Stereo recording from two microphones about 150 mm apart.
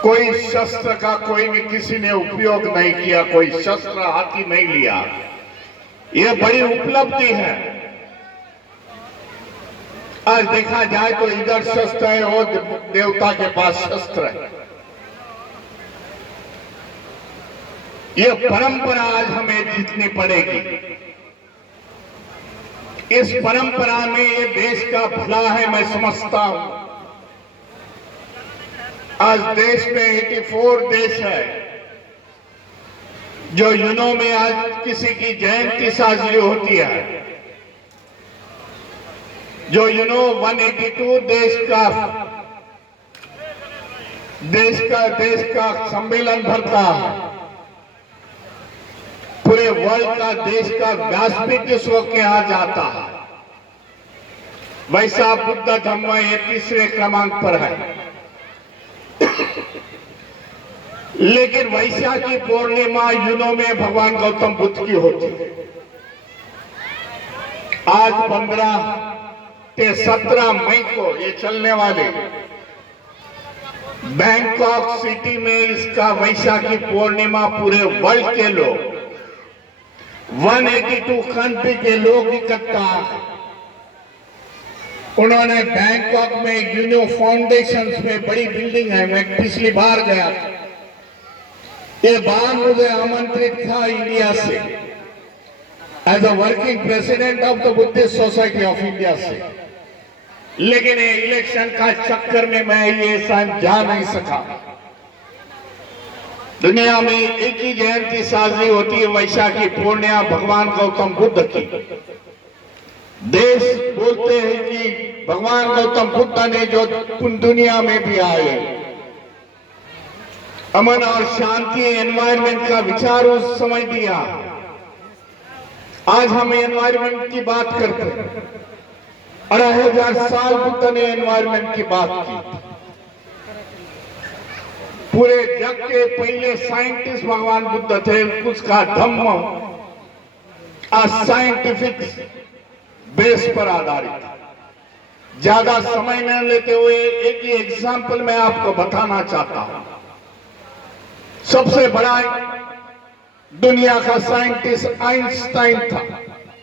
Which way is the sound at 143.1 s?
35° left (ahead or behind).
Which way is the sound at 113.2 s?
40° left (ahead or behind).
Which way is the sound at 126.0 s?
45° left (ahead or behind).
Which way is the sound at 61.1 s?
35° left (ahead or behind).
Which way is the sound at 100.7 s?
40° right (ahead or behind).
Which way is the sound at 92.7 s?
40° right (ahead or behind).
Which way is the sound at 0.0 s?
35° left (ahead or behind).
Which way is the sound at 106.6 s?
35° left (ahead or behind).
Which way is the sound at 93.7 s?
90° right.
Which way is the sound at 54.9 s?
35° left (ahead or behind).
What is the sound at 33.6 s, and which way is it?
A man's voice, 35° left (ahead or behind).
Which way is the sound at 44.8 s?
35° left (ahead or behind).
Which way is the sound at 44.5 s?
35° left (ahead or behind).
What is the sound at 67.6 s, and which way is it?
A man's voice, 35° left (ahead or behind).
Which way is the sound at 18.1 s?
35° left (ahead or behind).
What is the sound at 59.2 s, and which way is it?
Cough, 35° left (ahead or behind).